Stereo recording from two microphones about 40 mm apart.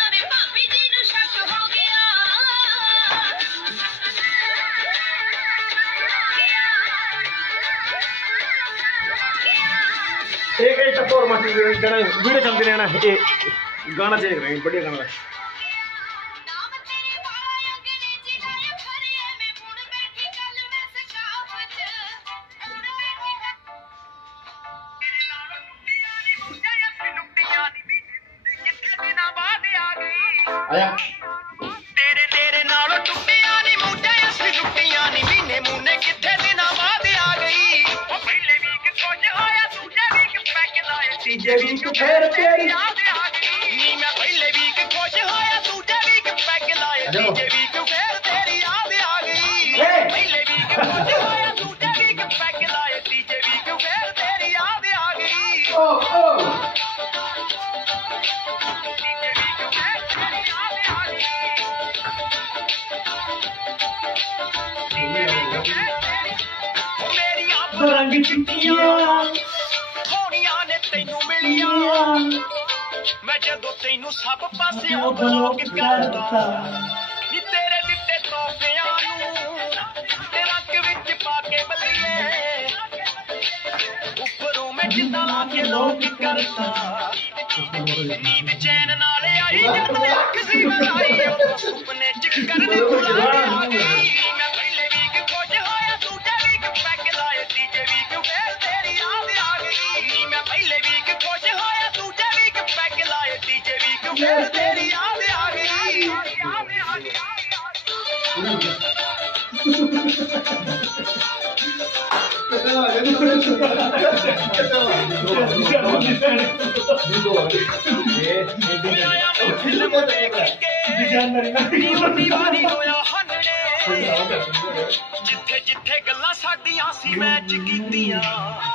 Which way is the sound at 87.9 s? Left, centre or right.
Left.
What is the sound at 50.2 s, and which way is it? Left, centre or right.
Music, left.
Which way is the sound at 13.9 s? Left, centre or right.
Centre.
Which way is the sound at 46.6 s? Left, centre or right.
Left.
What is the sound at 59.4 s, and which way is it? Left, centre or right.
Music, left.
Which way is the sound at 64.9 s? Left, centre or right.
Left.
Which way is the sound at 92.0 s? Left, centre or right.
Left.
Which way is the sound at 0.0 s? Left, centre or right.
Right.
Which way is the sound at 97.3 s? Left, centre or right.
Left.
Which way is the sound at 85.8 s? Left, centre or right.
Left.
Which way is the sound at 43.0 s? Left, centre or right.
Centre.